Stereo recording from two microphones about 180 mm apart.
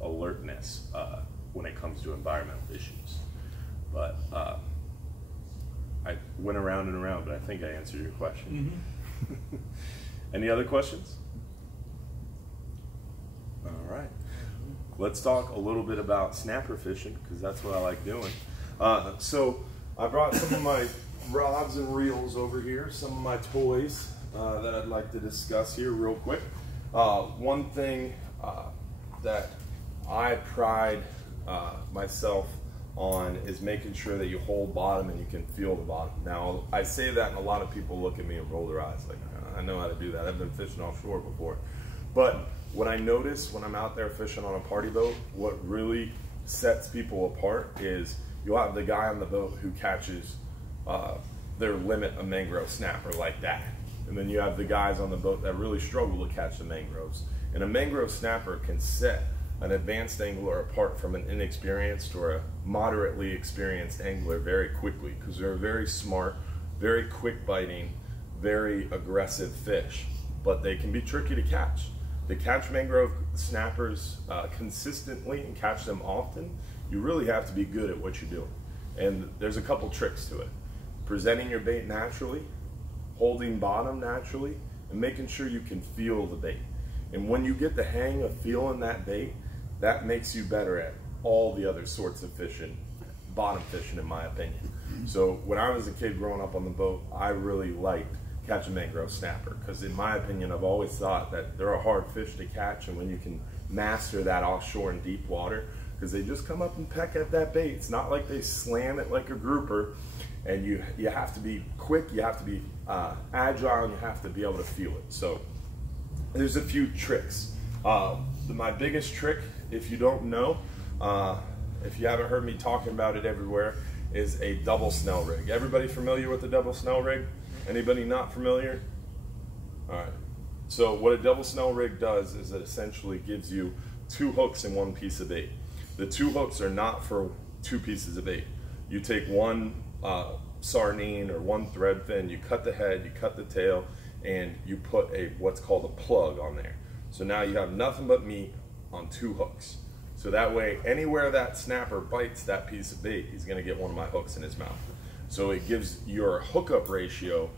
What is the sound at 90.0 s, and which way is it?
Speech, 10° right (ahead or behind).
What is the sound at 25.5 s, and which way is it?
Speech, 25° left (ahead or behind).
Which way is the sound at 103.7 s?
10° right (ahead or behind).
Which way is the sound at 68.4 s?
5° right (ahead or behind).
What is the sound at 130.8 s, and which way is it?
A man's voice, centre (ahead or behind).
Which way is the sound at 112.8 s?
15° right (ahead or behind).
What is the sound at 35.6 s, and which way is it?
Speech, 10° right (ahead or behind).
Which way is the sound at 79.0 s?
5° right (ahead or behind).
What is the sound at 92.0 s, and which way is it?
Speech, 10° right (ahead or behind).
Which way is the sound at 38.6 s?
5° left (ahead or behind).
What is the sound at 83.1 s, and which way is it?
Speech, 10° right (ahead or behind).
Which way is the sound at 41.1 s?
15° right (ahead or behind).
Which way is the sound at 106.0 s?
10° right (ahead or behind).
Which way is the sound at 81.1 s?
10° right (ahead or behind).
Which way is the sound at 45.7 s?
10° right (ahead or behind).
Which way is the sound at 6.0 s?
5° right (ahead or behind).